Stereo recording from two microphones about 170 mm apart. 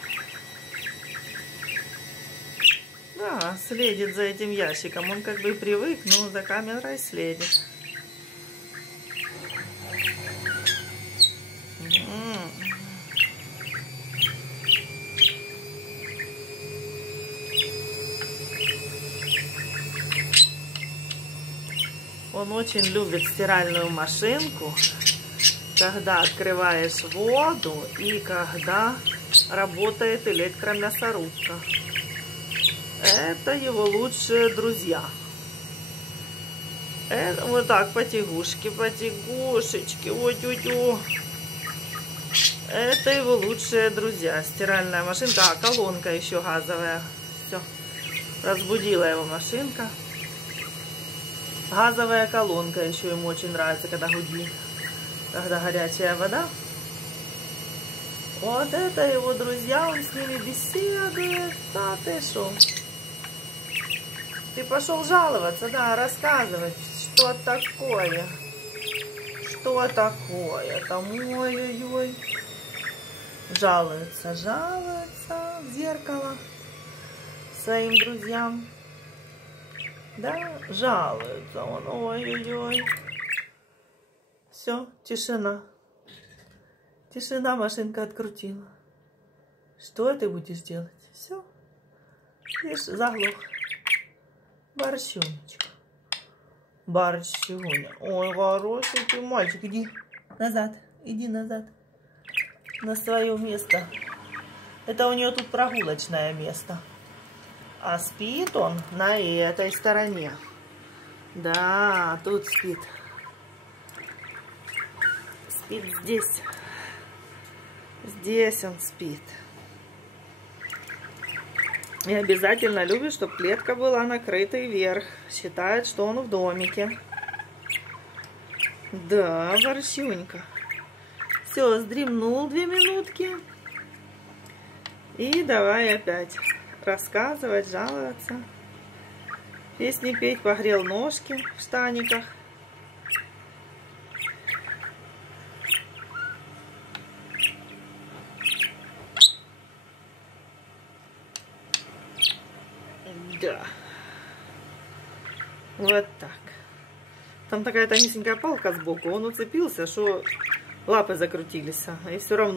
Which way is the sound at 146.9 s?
30° right (ahead or behind).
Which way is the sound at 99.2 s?
20° right (ahead or behind).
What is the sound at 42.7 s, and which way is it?
Speech, 5° right (ahead or behind).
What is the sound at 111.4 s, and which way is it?
Speech, 25° right (ahead or behind).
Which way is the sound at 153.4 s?
5° right (ahead or behind).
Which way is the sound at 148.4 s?
25° right (ahead or behind).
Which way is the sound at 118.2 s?
10° right (ahead or behind).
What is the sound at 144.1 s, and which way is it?
Squawk, 30° right (ahead or behind).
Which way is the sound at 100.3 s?
35° right (ahead or behind).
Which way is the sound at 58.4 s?
15° right (ahead or behind).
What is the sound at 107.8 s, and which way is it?
Speech, 20° right (ahead or behind).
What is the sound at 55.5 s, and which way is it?
Speech, 10° right (ahead or behind).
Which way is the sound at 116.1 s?
10° right (ahead or behind).